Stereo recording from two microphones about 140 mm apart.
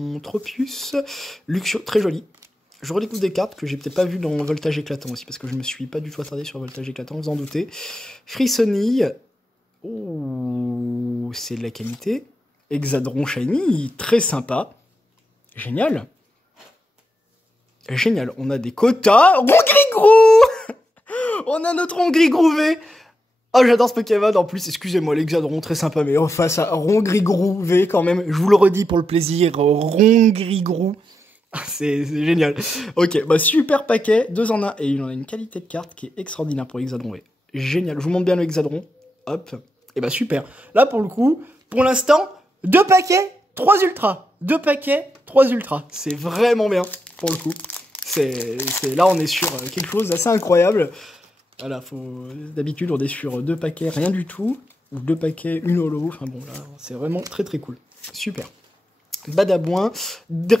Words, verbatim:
Tropius, Luxio, très joli. Je redécouvre des cartes que j'ai peut-être pas vues dans Voltage Éclatant aussi, parce que je me suis pas du tout attardé sur Voltage Éclatant, vous en doutez. Frissonille, oh, c'est de la qualité. Hexadron Shiny, très sympa. Génial. Génial, on a des quotas. Rongrigru. On a notre Rongrigru. Oh, j'adore ce Pokémon, en plus, excusez-moi, l'Hexadron, très sympa, mais face à Rongrigru quand même, je vous le redis pour le plaisir, Rongrigru. C'est génial. Ok, bah super paquet, deux en un, et il en a une qualité de carte qui est extraordinaire pour l'Hexadron. Génial, je vous montre bien le Hexadron. Hop, et bah super. Là, pour le coup, pour l'instant, deux paquets, trois ultras. Deux paquets, trois ultras. C'est vraiment bien, pour le coup. C'est, c'est, là, on est sur quelque chose d'assez incroyable. Voilà, faut... d'habitude, on est sur deux paquets, rien du tout. Ou deux paquets, une holo. Enfin bon, là, c'est vraiment très très cool. Super. Badabouin.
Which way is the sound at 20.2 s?
5° left (ahead or behind).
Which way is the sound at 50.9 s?
Centre (ahead or behind).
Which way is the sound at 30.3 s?
45° right (ahead or behind).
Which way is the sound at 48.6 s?
15° left (ahead or behind).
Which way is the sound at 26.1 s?
20° left (ahead or behind).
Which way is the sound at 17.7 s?
5° left (ahead or behind).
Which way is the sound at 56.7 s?
10° right (ahead or behind).